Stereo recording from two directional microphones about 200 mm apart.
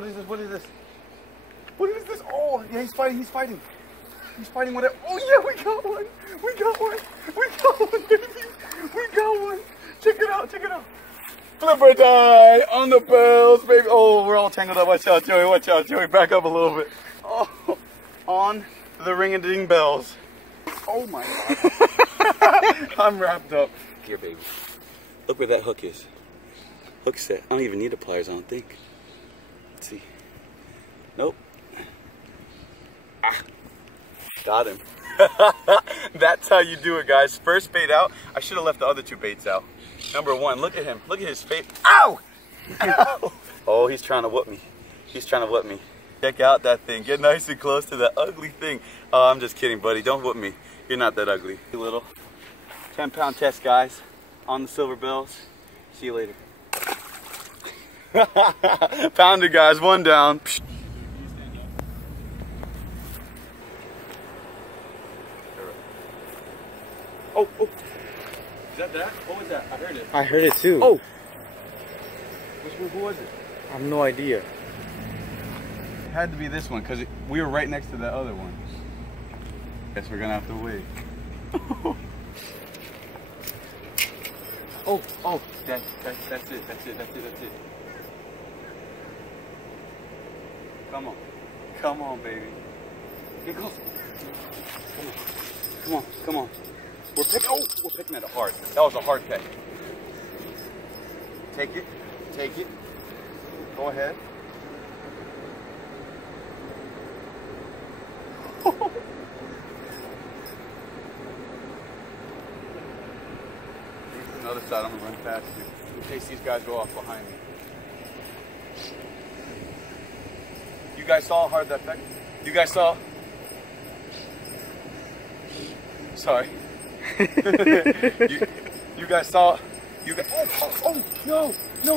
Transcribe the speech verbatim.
What is this? What is this? What is this? Oh, yeah, he's fighting. He's fighting. He's fighting with it. Oh, yeah, we got one. We got one. We got one, baby. We got one. Check it out. Check it out. Flipper die on the bells, baby. Oh, we're all tangled up. Watch out, Joey. Watch out, Joey. Back up a little bit. Oh, on the ring-a-ding bells. Oh, my God. I'm wrapped up. Here, baby. Look where that hook is. Hook set. I don't even need the pliers, I don't think. Let's see. Nope. Ah. Got him. That's how you do it, guys. First bait out. I should have left the other two baits out. Number one, look at him. Look at his face. Ow! Ow! Oh, he's trying to whoop me. He's trying to whoop me. Check out that thing. Get nice and close to that ugly thing. Oh, I'm just kidding, buddy. Don't whoop me. You're not that ugly. You little ten pound test, guys, on the silver bells. See you later. Pounder, guys. One down. Oh, oh. Is that that? What was that? I heard it. I heard it too. Oh. Which one? Who was it? I have no idea. It had to be this one because we were right next to that other one. Guess we're gonna have to wait. oh, oh, that, that, that's it, that's it, that's it, that's it. Come on, come on, baby. Get close. Come on, come on, come on. We're picking. Oh, we're picking at a hard. That was a hard peck. Take it, take it. Go ahead. Other side, I'm gonna run past you in case these guys go off behind me. You guys saw how hard that peck? You guys saw? Sorry. you, you guys saw? You guys? Oh, oh, oh, no, no.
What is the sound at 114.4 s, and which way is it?
Speech, centre (ahead or behind).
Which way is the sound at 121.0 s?
5° right (ahead or behind).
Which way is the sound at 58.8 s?
15° right (ahead or behind).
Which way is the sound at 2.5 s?
10° right (ahead or behind).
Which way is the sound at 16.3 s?
5° left (ahead or behind).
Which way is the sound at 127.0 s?
5° left (ahead or behind).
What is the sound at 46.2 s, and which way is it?
Speech, 5° left (ahead or behind).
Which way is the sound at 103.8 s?
15° left (ahead or behind).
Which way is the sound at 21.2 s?
15° right (ahead or behind).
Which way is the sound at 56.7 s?
10° left (ahead or behind).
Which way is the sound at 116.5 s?
5° right (ahead or behind).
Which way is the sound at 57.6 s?
30° right (ahead or behind).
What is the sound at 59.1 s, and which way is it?
Speech, centre (ahead or behind).